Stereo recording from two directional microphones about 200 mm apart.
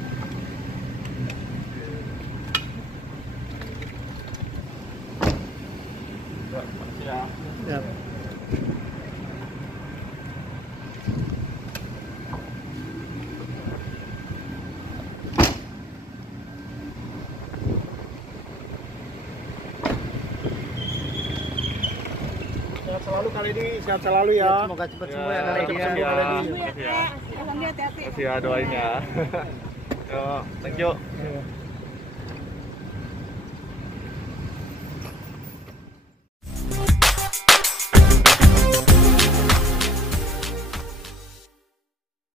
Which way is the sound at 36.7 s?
Centre (ahead or behind).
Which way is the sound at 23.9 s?
55° right (ahead or behind).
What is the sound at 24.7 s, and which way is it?
Speech, centre (ahead or behind).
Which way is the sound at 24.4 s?
25° right (ahead or behind).